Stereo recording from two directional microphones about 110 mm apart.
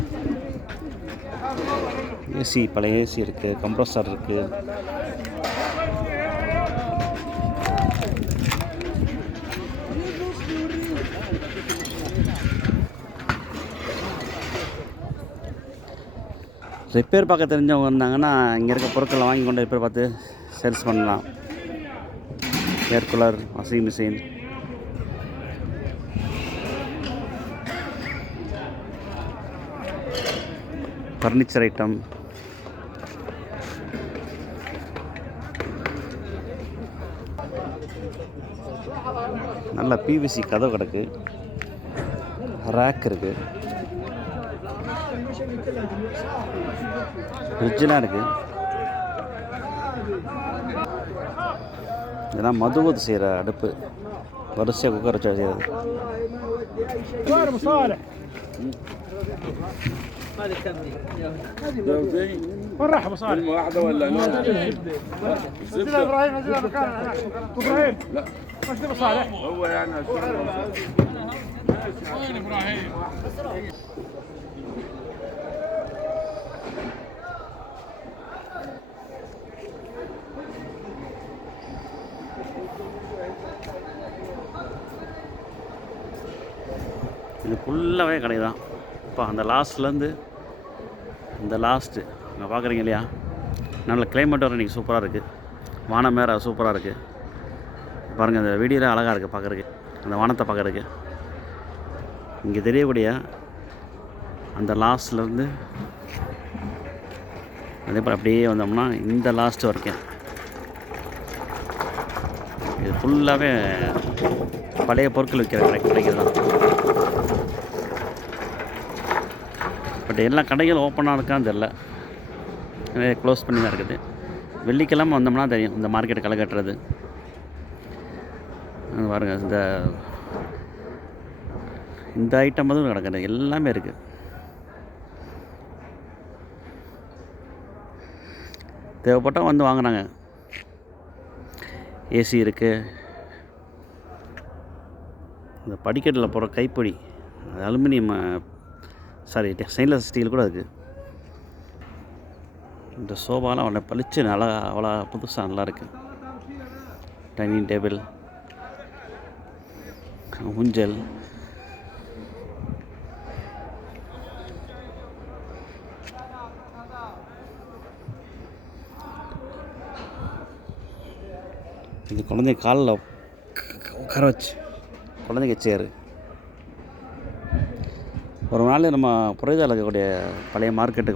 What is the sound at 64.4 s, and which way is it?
Speech, 45° right (ahead or behind).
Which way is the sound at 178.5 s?
55° right (ahead or behind).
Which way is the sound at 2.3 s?
45° right (ahead or behind).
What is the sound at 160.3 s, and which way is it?
A man's voice, 25° right (ahead or behind).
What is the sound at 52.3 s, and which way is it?
A man's voice, 50° right (ahead or behind).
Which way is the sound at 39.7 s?
45° right (ahead or behind).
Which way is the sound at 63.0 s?
5° right (ahead or behind).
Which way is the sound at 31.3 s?
25° right (ahead or behind).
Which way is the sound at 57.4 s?
30° right (ahead or behind).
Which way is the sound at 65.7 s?
Centre (ahead or behind).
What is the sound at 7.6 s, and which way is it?
Run, 5° left (ahead or behind).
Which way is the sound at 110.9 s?
15° left (ahead or behind).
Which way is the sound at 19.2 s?
55° right (ahead or behind).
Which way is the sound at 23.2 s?
35° right (ahead or behind).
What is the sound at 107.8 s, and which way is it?
Speech, 5° right (ahead or behind).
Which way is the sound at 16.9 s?
45° right (ahead or behind).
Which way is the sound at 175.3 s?
40° right (ahead or behind).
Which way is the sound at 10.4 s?
5° right (ahead or behind).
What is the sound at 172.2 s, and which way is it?
Speech, 85° right.